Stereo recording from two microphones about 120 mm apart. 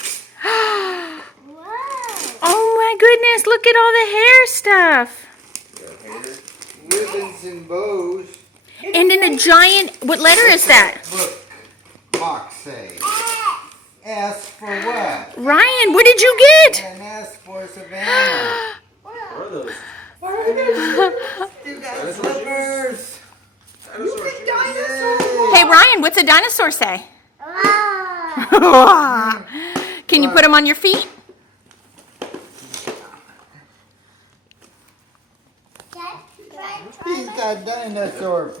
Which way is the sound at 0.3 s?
10° left (ahead or behind).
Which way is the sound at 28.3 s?
20° left (ahead or behind).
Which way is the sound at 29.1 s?
35° left (ahead or behind).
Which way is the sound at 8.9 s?
20° left (ahead or behind).